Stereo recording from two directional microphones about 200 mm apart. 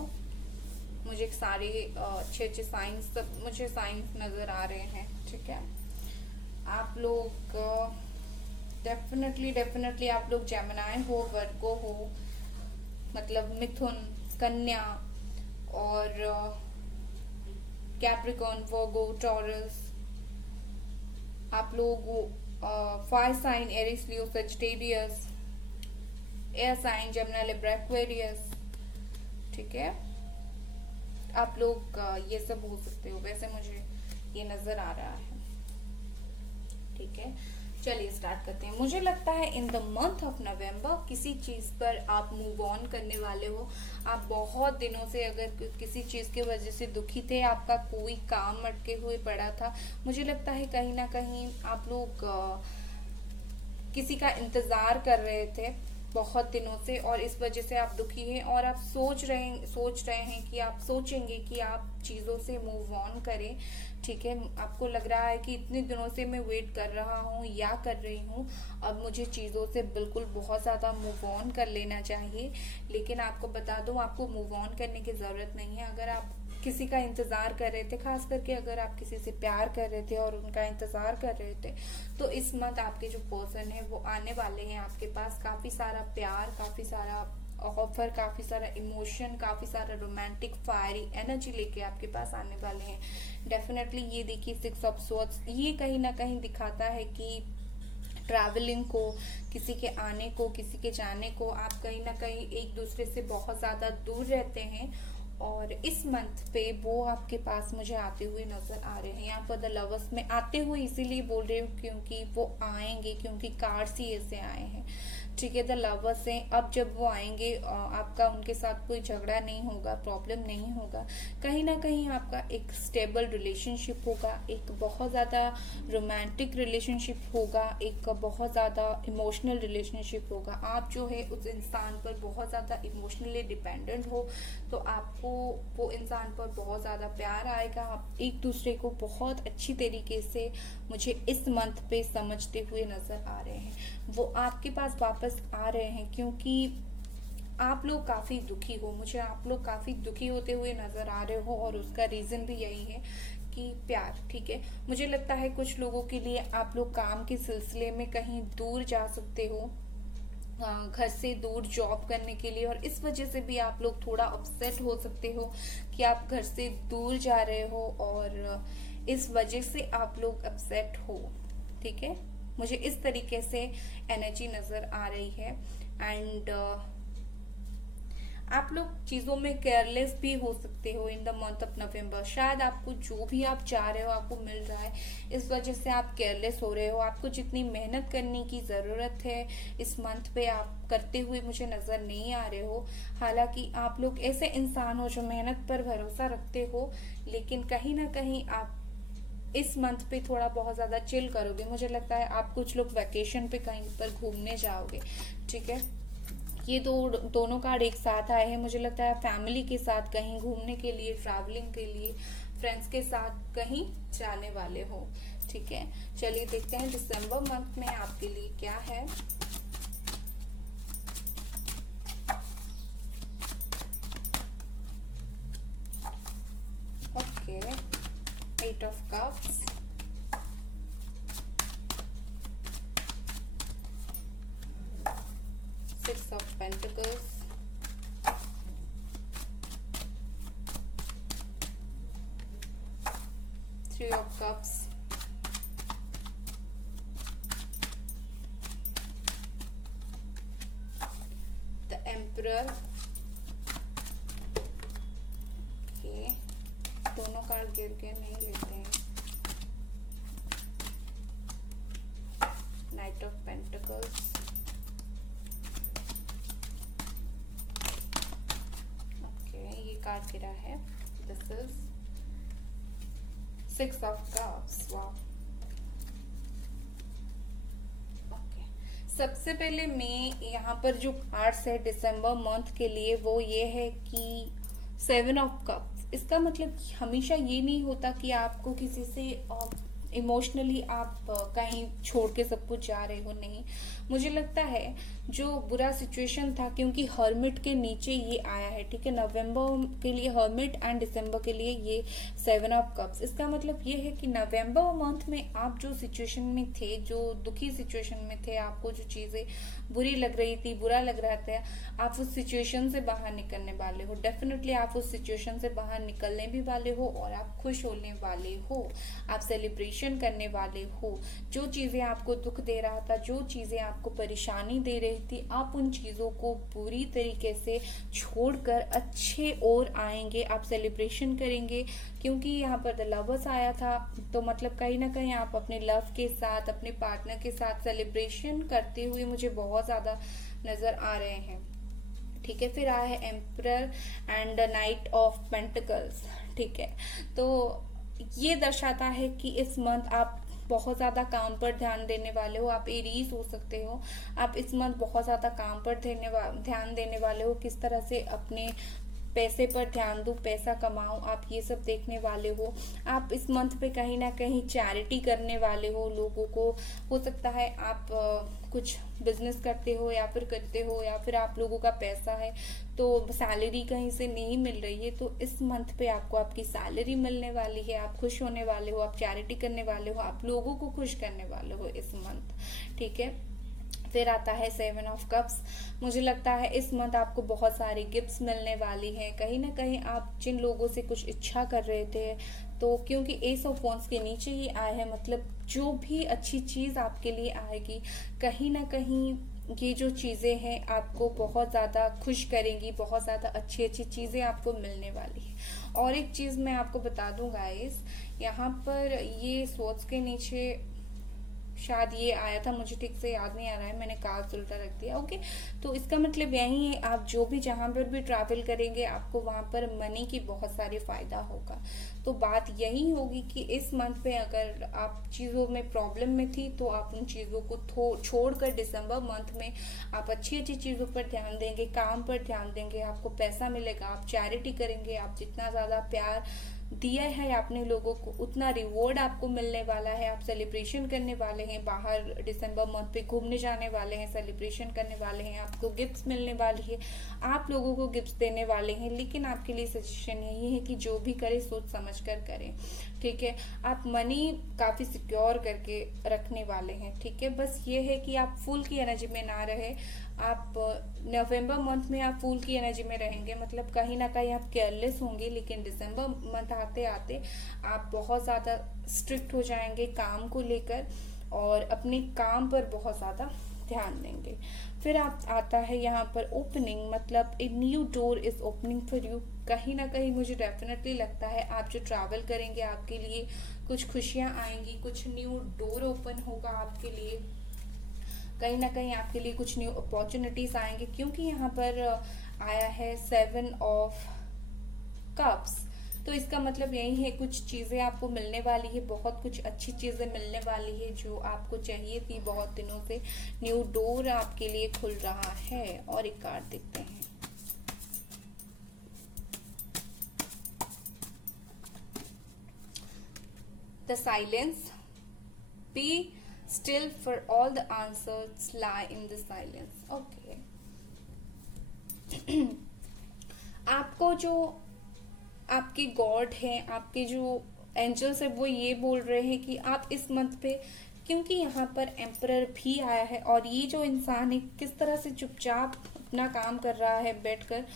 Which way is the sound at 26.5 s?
45° left (ahead or behind).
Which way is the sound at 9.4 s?
45° left (ahead or behind).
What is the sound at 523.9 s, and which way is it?
A woman's voice, 40° left (ahead or behind).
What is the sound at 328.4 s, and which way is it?
A woman's voice, 45° left (ahead or behind).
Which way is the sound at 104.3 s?
45° left (ahead or behind).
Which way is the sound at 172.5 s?
40° left (ahead or behind).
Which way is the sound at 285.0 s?
35° left (ahead or behind).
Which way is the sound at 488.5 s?
40° left (ahead or behind).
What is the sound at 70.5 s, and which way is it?
A woman's voice, 45° left (ahead or behind).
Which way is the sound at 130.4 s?
45° left (ahead or behind).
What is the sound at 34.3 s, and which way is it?
A woman's voice, 45° left (ahead or behind).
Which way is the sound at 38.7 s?
35° left (ahead or behind).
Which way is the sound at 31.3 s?
45° left (ahead or behind).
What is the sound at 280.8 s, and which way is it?
A woman's voice, 40° left (ahead or behind).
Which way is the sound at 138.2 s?
35° left (ahead or behind).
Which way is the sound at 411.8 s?
45° left (ahead or behind).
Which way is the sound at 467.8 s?
45° left (ahead or behind).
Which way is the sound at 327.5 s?
30° left (ahead or behind).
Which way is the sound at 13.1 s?
45° left (ahead or behind).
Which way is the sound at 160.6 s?
45° left (ahead or behind).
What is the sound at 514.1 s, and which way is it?
Speech, 50° left (ahead or behind).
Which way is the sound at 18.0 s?
45° left (ahead or behind).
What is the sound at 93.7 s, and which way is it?
A woman's voice, 45° left (ahead or behind).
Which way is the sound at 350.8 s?
40° left (ahead or behind).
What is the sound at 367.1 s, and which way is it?
Speech, 45° left (ahead or behind).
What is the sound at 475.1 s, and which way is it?
A woman's voice, 35° left (ahead or behind).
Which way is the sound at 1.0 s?
45° left (ahead or behind).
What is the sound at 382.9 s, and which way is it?
A woman's voice, 40° left (ahead or behind).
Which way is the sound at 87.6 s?
45° left (ahead or behind).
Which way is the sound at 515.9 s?
45° left (ahead or behind).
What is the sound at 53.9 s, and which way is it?
A woman's voice, 45° left (ahead or behind).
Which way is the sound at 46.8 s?
45° left (ahead or behind).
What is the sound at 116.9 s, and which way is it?
A woman's voice, 45° left (ahead or behind).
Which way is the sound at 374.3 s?
40° left (ahead or behind).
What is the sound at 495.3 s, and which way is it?
A woman's voice, 40° left (ahead or behind).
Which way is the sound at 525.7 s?
45° left (ahead or behind).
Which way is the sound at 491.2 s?
40° left (ahead or behind).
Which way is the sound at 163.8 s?
45° left (ahead or behind).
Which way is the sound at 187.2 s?
45° left (ahead or behind).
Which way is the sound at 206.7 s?
35° left (ahead or behind).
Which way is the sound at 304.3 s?
45° left (ahead or behind).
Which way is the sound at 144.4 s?
40° left (ahead or behind).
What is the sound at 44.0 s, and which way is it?
A woman's voice, 45° left (ahead or behind).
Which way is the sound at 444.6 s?
40° left (ahead or behind).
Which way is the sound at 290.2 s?
35° left (ahead or behind).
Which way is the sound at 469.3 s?
40° left (ahead or behind).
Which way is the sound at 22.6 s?
45° left (ahead or behind).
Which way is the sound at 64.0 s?
40° left (ahead or behind).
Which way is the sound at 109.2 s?
45° left (ahead or behind).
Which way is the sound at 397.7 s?
40° left (ahead or behind).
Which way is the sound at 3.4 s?
45° left (ahead or behind).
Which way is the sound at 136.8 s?
45° left (ahead or behind).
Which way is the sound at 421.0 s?
45° left (ahead or behind).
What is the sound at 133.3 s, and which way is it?
A woman's voice, 45° left (ahead or behind).